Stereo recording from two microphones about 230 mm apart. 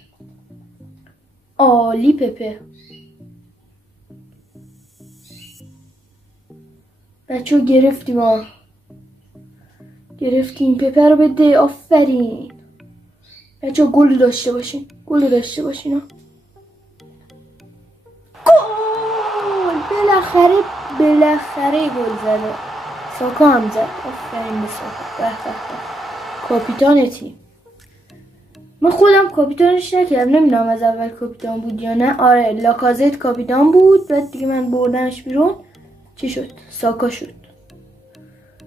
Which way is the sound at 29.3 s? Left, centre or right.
Centre.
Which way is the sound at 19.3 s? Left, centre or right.
Centre.